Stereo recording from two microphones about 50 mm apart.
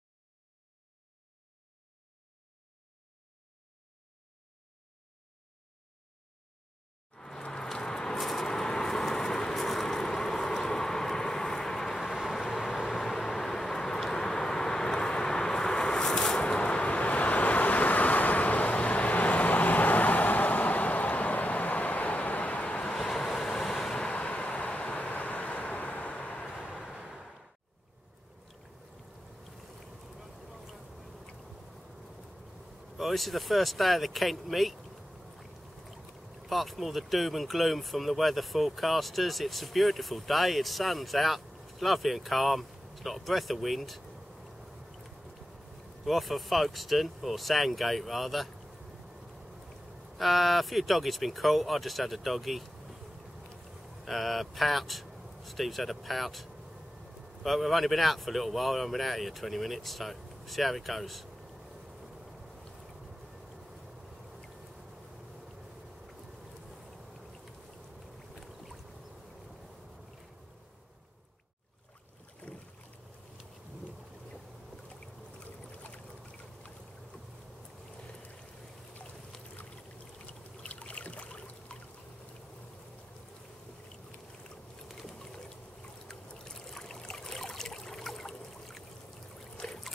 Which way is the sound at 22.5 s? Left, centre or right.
Left.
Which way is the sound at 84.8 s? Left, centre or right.
Centre.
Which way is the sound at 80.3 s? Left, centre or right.
Left.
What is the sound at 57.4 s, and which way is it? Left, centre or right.
Speech, centre.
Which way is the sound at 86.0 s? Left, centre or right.
Centre.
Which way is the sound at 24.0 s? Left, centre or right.
Left.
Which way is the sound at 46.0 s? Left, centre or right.
Centre.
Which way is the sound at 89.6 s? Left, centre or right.
Centre.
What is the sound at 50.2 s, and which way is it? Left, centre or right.
Speech, centre.